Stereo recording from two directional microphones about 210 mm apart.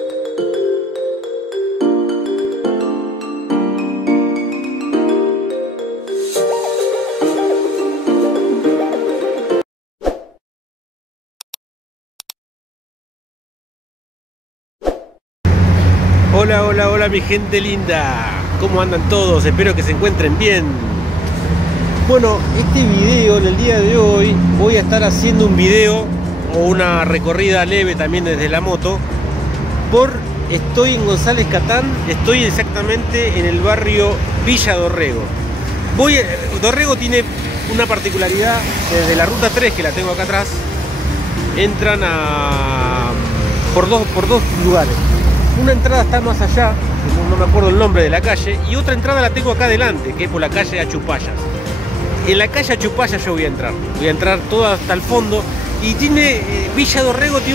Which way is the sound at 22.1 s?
20° right (ahead or behind).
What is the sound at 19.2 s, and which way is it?
Speech, 10° right (ahead or behind).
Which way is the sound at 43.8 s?
5° right (ahead or behind).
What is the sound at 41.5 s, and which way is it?
Speech, centre (ahead or behind).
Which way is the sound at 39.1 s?
10° right (ahead or behind).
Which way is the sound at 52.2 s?
10° right (ahead or behind).